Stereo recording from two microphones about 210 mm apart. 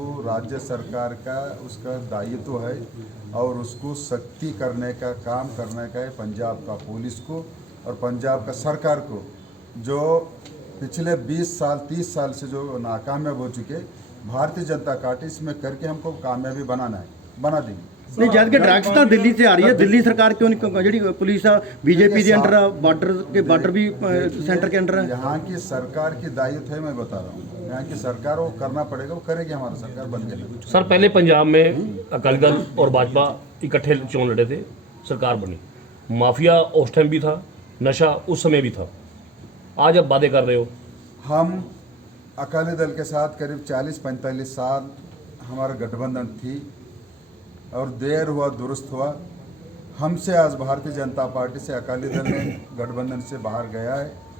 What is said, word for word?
राज्य सरकार का उसका दायित्व है और उसको सख्ती करने का काम करने का है पंजाब का पुलिस को और पंजाब का सरकार को, जो पिछले बीस साल तीस साल से जो नाकामयाब हो चुके भारतीय जनता पार्टी इसमें करके हमको कामयाबी बनाना है, बना देंगे। नहीं जब कि ड्रग्स तो दिल्ली से आ रही है, दिल्ली सरकार क्यों नहीं, जी पुलिस बीजेपी के अंडर बॉर्डर के बॉर्डर भी सेंटर के अंडर है। यहाँ की सरकार की दायित्व है, मैं बता रहा हूँ, यहाँ की सरकार वो करना पड़ेगा, वो करेगी, हमारा सरकार बन गई। सर पहले पंजाब में अकाली दल और भाजपा इकट्ठे चुनाव लड़े थे, सरकार बनी, माफिया उस टाइम भी था, नशा उस समय भी था, आज अब वादे कर रहे हो। हम अकाली दल के साथ करीब चालीस पैंतालीस साल हमारा गठबंधन थी और देर हुआ दुरुस्त हुआ, हमसे आज भारतीय जनता पार्टी से अकाली दल ने गठबंधन से बाहर गया है।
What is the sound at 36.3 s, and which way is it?
A man's voice, 40° right (ahead or behind).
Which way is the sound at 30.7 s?
40° right (ahead or behind).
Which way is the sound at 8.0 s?
15° right (ahead or behind).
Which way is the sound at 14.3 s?
10° right (ahead or behind).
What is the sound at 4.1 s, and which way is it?
A man's voice, 15° right (ahead or behind).